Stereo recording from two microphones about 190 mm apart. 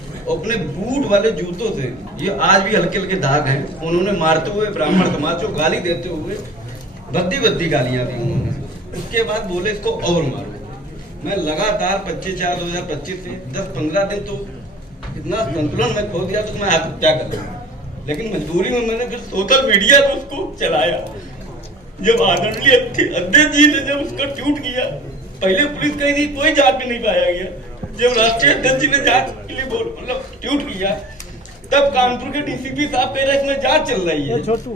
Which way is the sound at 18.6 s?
40° left (ahead or behind).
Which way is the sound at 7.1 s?
45° left (ahead or behind).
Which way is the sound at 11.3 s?
45° left (ahead or behind).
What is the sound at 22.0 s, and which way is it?
A man's voice, 40° left (ahead or behind).